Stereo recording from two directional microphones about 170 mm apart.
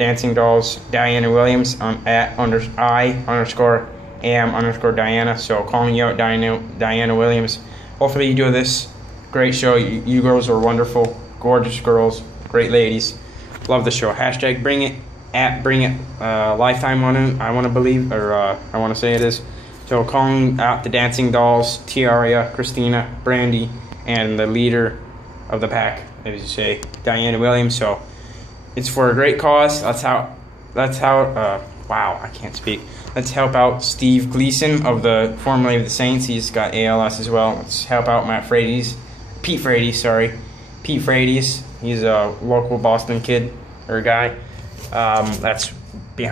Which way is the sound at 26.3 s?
30° right (ahead or behind).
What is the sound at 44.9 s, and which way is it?
Speech, 20° right (ahead or behind).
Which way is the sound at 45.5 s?
5° left (ahead or behind).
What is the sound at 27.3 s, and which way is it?
Speech, 5° right (ahead or behind).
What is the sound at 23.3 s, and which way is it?
Speech, 15° right (ahead or behind).